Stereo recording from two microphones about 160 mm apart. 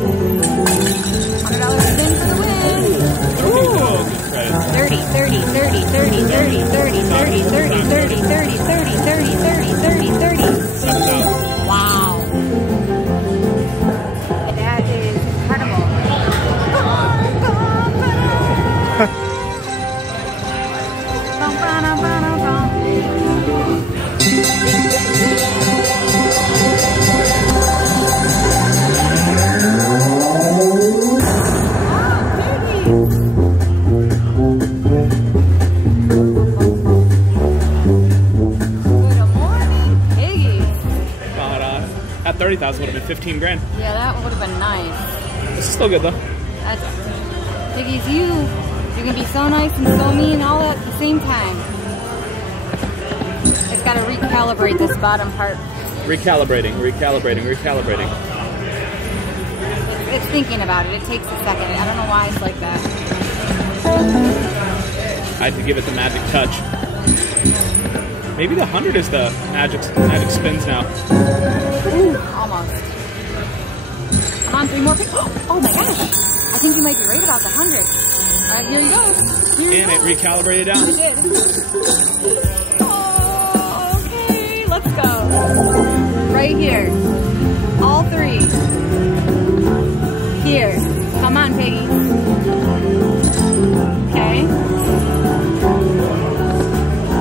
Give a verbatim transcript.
hundred dollars spin for the win. Ooh. thirty, thirty, thirty, thirty, thirty, thirty, thirty, thirty, thirty, thirty, thirty, thirty, thirty, thirty, thirty. Wow. That is incredible. thirty thousand would have been fifteen grand. Yeah, that would have been nice. This is still good though. That's Piggy's you. You can be so nice and so mean all at the same time. It's got to recalibrate this bottom part. Recalibrating, recalibrating, recalibrating. It's, it's thinking about it. It takes a second. I don't know why it's like that. I had to give it the magic touch. Maybe the hundred is the magic magic spins now. Ooh, almost. Come on, three more picks. Oh my gosh! I think you might be right about the hundred. All right, here he goes. Here he and goes. It recalibrated down. It did. Oh, okay. Let's go. Right here. All three. Here. Come on, Piggy. Okay.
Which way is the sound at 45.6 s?
50° right (ahead or behind).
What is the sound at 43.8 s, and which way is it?
Speech, 30° left (ahead or behind).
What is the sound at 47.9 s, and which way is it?
A woman's voice, 30° left (ahead or behind).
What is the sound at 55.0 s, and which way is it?
Speech, 25° left (ahead or behind).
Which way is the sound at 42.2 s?
45° right (ahead or behind).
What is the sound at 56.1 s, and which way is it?
Speech, 60° right (ahead or behind).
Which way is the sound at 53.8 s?
35° left (ahead or behind).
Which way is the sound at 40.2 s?
25° left (ahead or behind).